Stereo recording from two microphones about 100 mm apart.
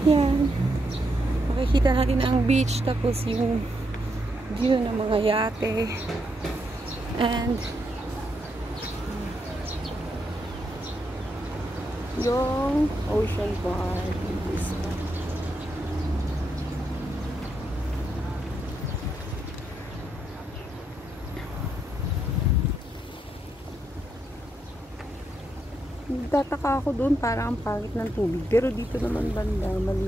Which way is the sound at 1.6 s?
50° right (ahead or behind).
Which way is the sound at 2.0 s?
70° right (ahead or behind).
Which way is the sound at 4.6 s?
65° right (ahead or behind).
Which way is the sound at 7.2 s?
50° right (ahead or behind).